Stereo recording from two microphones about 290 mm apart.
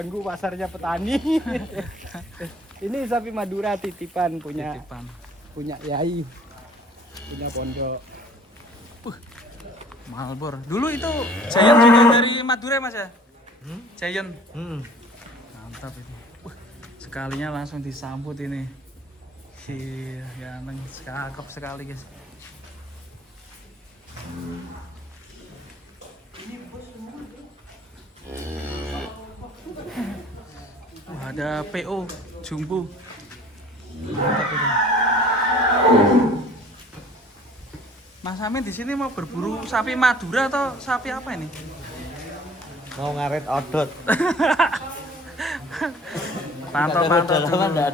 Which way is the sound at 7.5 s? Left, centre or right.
Right.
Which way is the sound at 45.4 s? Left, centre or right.
Centre.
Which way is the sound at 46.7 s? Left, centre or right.
Centre.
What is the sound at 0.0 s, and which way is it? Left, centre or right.
Speech, centre.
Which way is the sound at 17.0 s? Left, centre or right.
Centre.